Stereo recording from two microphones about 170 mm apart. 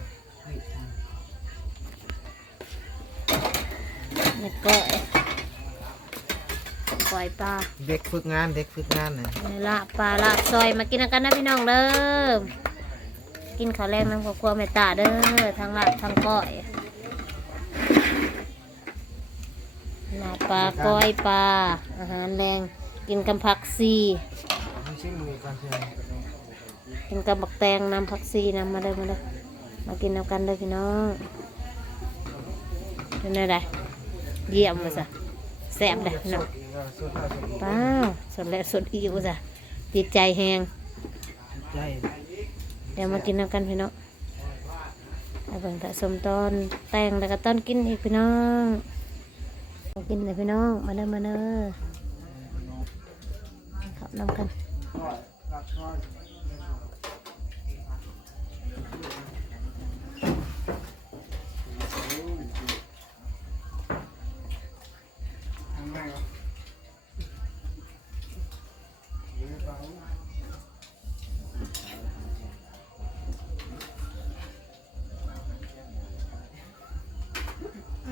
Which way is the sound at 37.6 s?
10° left (ahead or behind).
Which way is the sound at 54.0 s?
Centre (ahead or behind).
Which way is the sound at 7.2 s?
5° left (ahead or behind).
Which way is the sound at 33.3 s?
5° left (ahead or behind).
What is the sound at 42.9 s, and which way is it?
Speech, 10° left (ahead or behind).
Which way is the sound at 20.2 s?
5° left (ahead or behind).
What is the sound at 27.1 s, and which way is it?
Speech, 10° left (ahead or behind).